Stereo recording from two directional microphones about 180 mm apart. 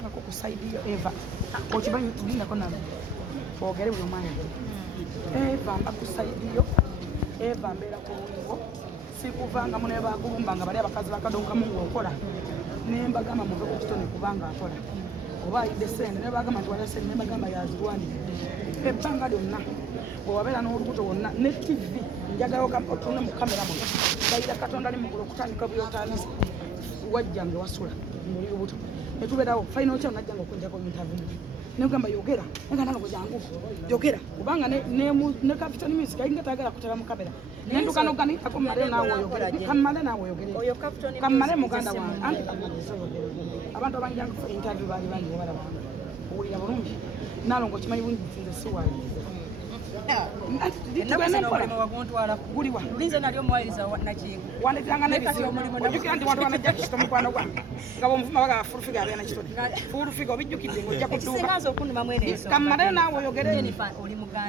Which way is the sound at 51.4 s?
15° right (ahead or behind).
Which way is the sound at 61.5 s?
15° right (ahead or behind).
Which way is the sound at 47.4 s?
Centre (ahead or behind).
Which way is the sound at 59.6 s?
20° right (ahead or behind).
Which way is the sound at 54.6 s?
10° left (ahead or behind).